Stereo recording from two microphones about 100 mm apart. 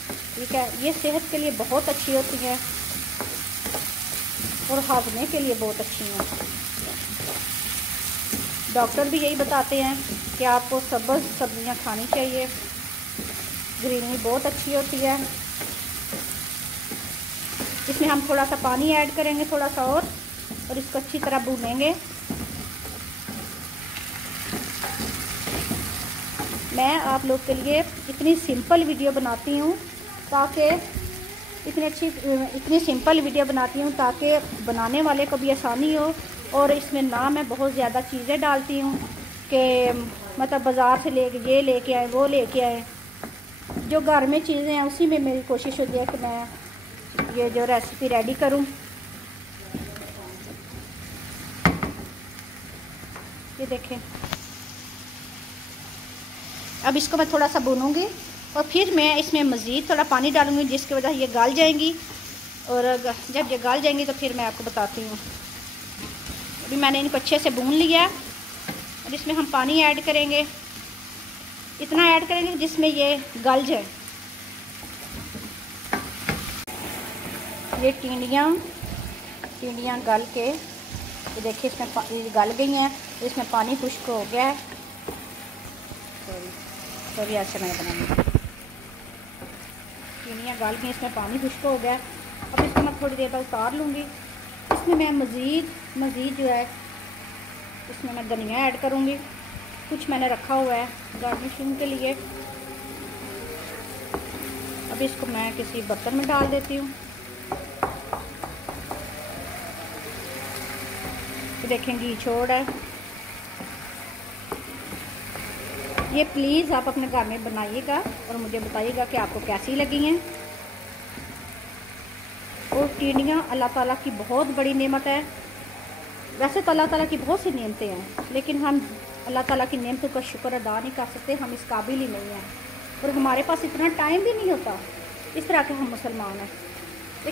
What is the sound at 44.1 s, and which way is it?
A woman's voice, 35° right (ahead or behind).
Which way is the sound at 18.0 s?
15° right (ahead or behind).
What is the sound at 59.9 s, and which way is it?
Speech, 10° left (ahead or behind).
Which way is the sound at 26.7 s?
15° right (ahead or behind).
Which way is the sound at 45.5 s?
35° right (ahead or behind).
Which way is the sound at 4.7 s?
25° right (ahead or behind).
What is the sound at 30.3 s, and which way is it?
A woman's voice, 45° right (ahead or behind).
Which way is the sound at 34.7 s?
20° right (ahead or behind).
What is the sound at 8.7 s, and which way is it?
Sizzle, 10° right (ahead or behind).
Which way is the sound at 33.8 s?
30° right (ahead or behind).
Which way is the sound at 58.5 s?
5° right (ahead or behind).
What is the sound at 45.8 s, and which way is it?
Speech, 40° right (ahead or behind).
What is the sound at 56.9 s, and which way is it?
A woman's voice, 15° right (ahead or behind).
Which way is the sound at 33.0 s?
15° right (ahead or behind).